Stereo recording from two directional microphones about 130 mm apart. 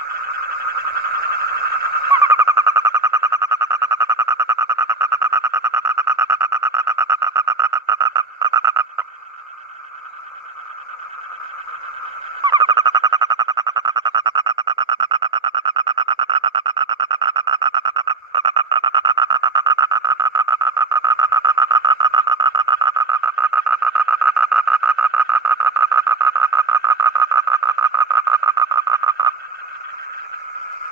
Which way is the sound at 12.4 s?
30° right (ahead or behind).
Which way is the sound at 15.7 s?
40° right (ahead or behind).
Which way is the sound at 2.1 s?
20° right (ahead or behind).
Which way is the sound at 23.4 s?
15° right (ahead or behind).